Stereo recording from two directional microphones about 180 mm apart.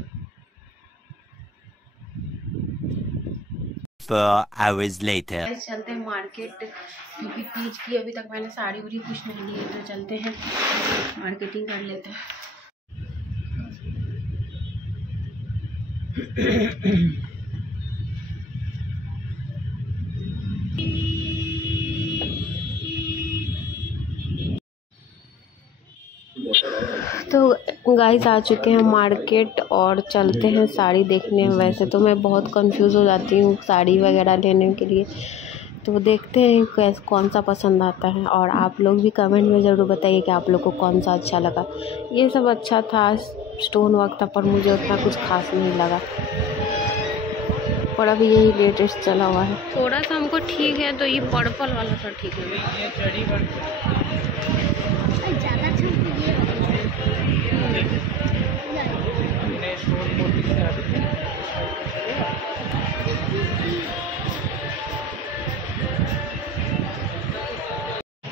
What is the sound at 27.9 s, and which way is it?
Speech, 30° left (ahead or behind).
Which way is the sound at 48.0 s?
20° left (ahead or behind).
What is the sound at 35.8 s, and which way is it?
Speech, 35° left (ahead or behind).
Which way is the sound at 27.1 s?
15° left (ahead or behind).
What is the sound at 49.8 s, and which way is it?
A woman's voice, 5° left (ahead or behind).